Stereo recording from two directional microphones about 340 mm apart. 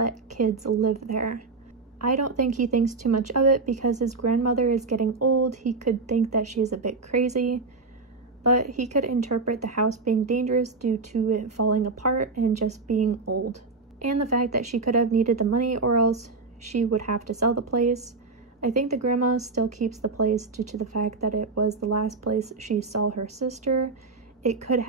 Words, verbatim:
let kids live there. I don't think he thinks too much of it because his grandmother is getting old. He could think that she's a bit crazy, but he could interpret the house being dangerous due to it falling apart and just being old. And the fact that she could have needed the money or else she would have to sell the place. I think the grandma still keeps the place due to the fact that it was the last place she saw her sister. It could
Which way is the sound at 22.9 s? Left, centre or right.
Right.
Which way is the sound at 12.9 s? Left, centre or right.
Right.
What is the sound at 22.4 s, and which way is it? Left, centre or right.
Speech, centre.